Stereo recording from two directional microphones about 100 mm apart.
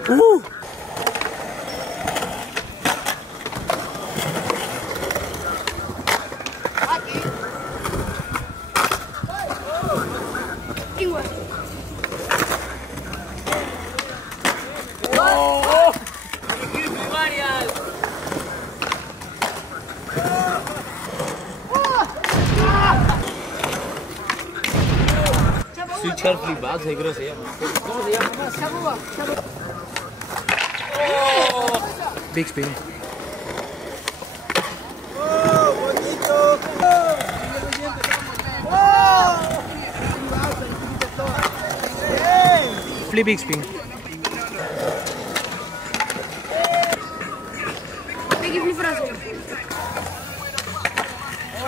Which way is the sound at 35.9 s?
35° right (ahead or behind).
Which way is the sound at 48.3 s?
5° left (ahead or behind).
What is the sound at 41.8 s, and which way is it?
Run, 35° right (ahead or behind).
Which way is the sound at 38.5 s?
30° right (ahead or behind).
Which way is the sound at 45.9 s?
Centre (ahead or behind).